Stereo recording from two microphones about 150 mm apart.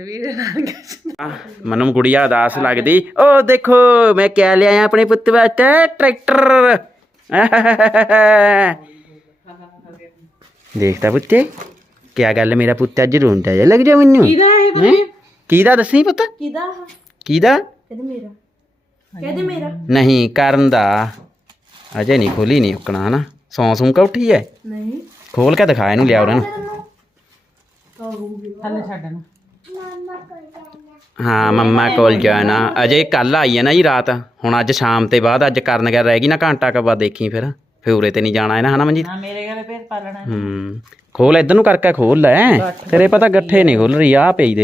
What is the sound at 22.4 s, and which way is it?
Speech, centre (ahead or behind).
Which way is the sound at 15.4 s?
15° right (ahead or behind).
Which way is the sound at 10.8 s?
20° right (ahead or behind).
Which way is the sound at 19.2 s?
Centre (ahead or behind).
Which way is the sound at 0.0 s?
25° right (ahead or behind).